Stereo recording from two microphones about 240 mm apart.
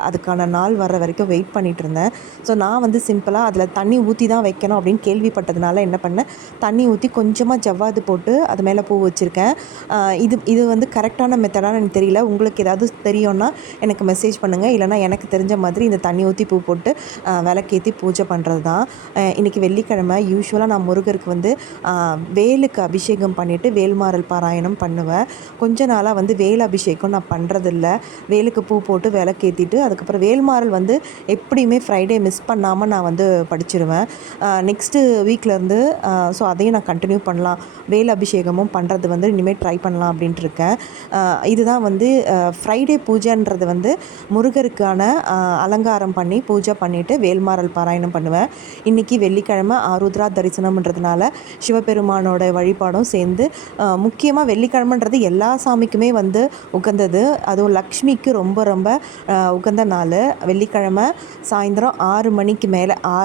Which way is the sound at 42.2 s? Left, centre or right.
Right.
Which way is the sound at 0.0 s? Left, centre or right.
Right.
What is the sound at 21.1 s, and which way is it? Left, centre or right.
Speech, right.